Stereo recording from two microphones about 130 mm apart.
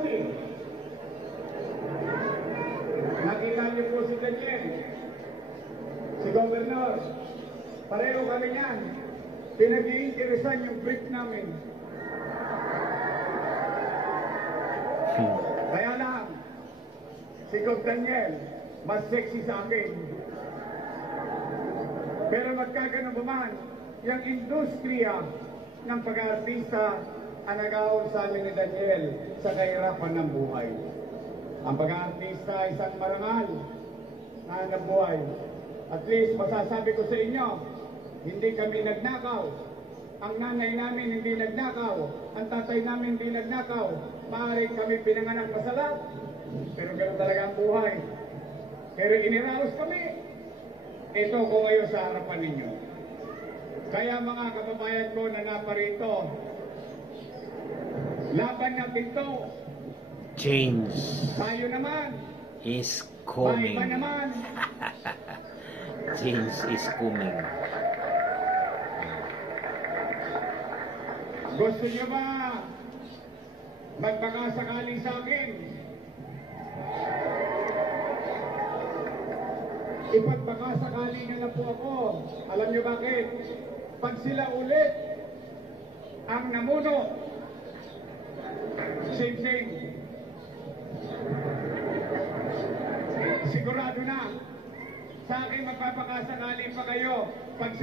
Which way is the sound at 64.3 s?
15° left (ahead or behind).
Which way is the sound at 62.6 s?
15° left (ahead or behind).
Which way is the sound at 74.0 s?
30° right (ahead or behind).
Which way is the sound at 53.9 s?
35° right (ahead or behind).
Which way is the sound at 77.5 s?
35° right (ahead or behind).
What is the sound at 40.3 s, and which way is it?
A man's voice, 35° right (ahead or behind).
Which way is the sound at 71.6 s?
30° right (ahead or behind).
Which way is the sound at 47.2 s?
35° right (ahead or behind).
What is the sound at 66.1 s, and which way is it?
Speech, 15° left (ahead or behind).